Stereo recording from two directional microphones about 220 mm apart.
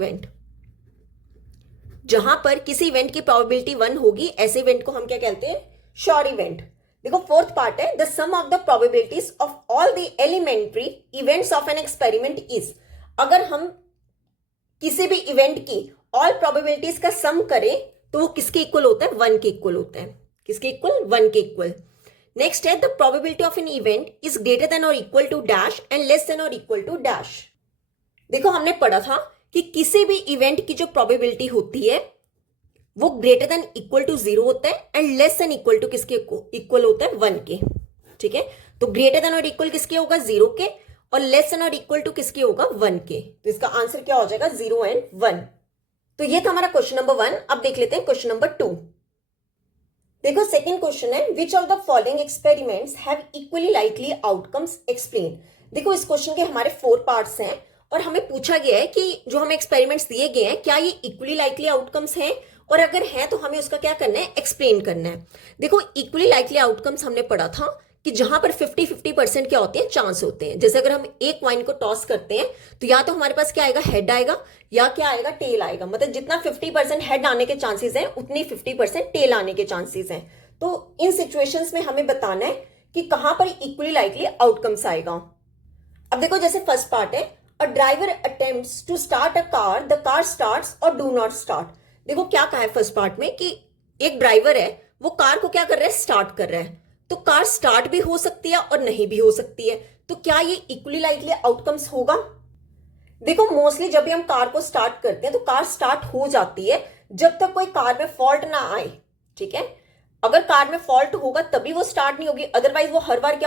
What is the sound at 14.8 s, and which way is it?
A woman's voice, 15° right (ahead or behind).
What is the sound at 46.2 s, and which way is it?
A woman's voice, 10° right (ahead or behind).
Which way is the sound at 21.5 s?
40° right (ahead or behind).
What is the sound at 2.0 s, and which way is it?
A woman's voice, 50° right (ahead or behind).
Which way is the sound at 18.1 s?
45° right (ahead or behind).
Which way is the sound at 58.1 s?
40° right (ahead or behind).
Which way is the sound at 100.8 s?
20° right (ahead or behind).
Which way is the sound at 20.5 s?
30° right (ahead or behind).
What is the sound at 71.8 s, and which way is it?
Speech, 25° right (ahead or behind).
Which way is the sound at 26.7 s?
15° right (ahead or behind).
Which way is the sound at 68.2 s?
45° right (ahead or behind).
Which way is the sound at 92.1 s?
30° right (ahead or behind).